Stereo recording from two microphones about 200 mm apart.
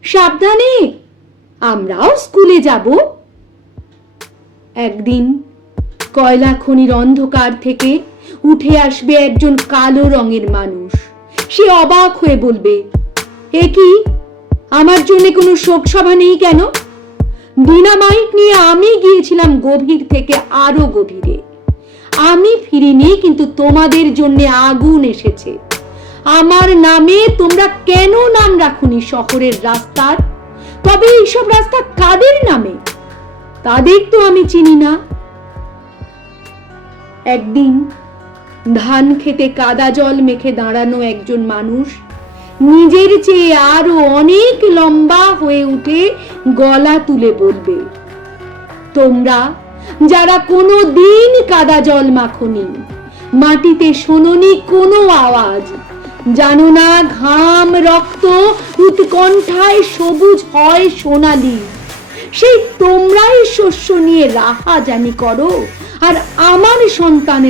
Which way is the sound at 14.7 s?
40° right (ahead or behind).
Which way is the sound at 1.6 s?
30° right (ahead or behind).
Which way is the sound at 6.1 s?
35° right (ahead or behind).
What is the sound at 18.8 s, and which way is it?
A woman's voice, 15° right (ahead or behind).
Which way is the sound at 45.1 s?
30° right (ahead or behind).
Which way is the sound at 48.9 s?
35° right (ahead or behind).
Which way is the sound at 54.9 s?
35° right (ahead or behind).